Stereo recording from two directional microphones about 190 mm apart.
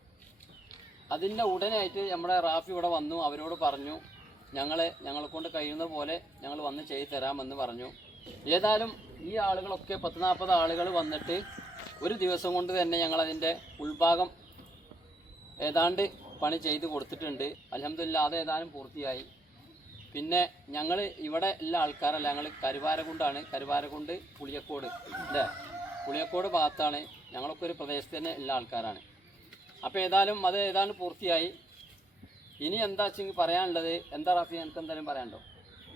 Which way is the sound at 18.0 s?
15° left (ahead or behind).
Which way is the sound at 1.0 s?
15° left (ahead or behind).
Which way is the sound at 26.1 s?
15° left (ahead or behind).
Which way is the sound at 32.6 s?
10° left (ahead or behind).